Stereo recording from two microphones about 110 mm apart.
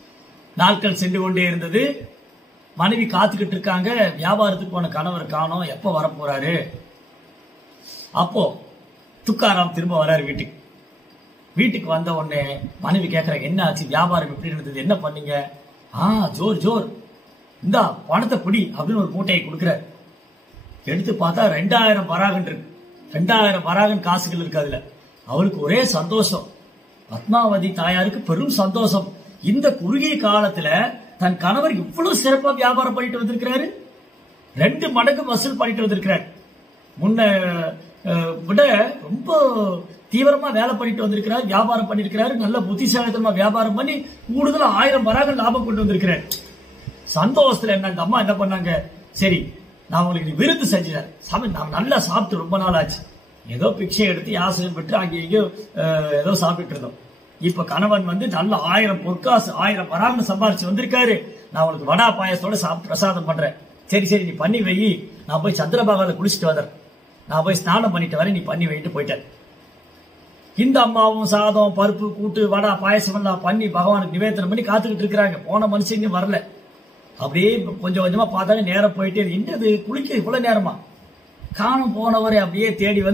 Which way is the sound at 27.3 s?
25° right (ahead or behind).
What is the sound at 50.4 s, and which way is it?
Speech, 25° right (ahead or behind).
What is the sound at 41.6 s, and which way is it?
Speech, 25° right (ahead or behind).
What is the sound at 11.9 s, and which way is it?
A man's voice, 25° right (ahead or behind).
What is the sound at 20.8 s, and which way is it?
Speech, 20° right (ahead or behind).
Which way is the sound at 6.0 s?
25° right (ahead or behind).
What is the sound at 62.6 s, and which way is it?
A man's voice, 20° right (ahead or behind).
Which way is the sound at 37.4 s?
25° right (ahead or behind).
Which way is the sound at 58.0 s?
20° right (ahead or behind).